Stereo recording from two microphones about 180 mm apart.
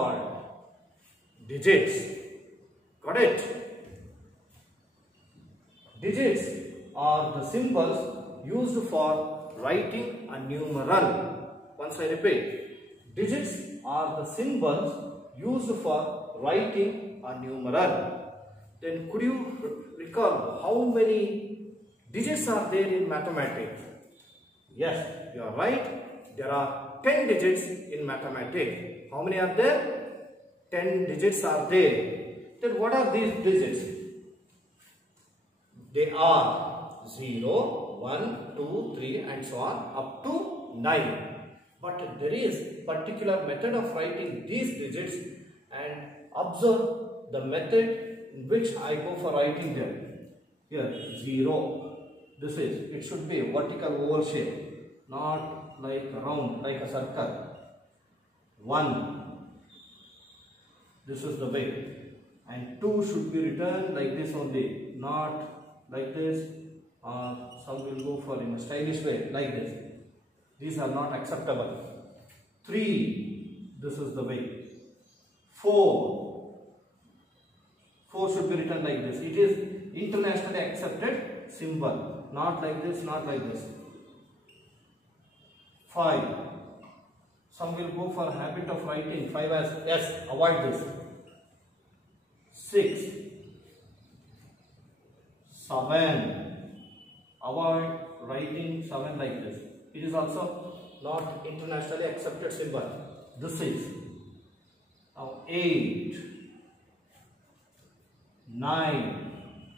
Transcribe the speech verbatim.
digits. Got it? Digits are the symbols used for writing a numeral. Once I repeat, digits are the symbols used for writing a numeral. Then could you recall how many digits are there in mathematics? Yes, you are right. There are ten digits in mathematics. How many are there? ten digits are there. Then what are these digits? They are zero, one, two, three and so on up to nine. But there is particular method of writing these digits, and observe the method in which I go for writing them. Here zero, this is, it should be a vertical oval shape, not like a round, like a circle. one, this is the way, and two should be written like this only, not like this. Uh, some will go for in a stylish way like this. These are not acceptable. three, this is the way. four, four should be written like this. It is internationally accepted symbol, not like this, not like this. five, some will go for habit of writing five as S, avoid this. six, seven, avoid writing seven like this. It is also not internationally accepted symbol. This is. Now eight, nine,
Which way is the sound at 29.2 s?
10° left (ahead or behind).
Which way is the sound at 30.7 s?
10° left (ahead or behind).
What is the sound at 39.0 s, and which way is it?
A man's voice, 25° right (ahead or behind).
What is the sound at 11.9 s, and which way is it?
A man's voice, 10° left (ahead or behind).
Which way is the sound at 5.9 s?
15° right (ahead or behind).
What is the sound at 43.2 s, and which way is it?
A man's voice, 30° right (ahead or behind).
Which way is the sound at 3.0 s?
10° left (ahead or behind).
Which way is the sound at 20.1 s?
10° left (ahead or behind).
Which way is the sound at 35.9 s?
30° right (ahead or behind).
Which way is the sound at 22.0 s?
10° left (ahead or behind).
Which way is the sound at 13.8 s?
10° right (ahead or behind).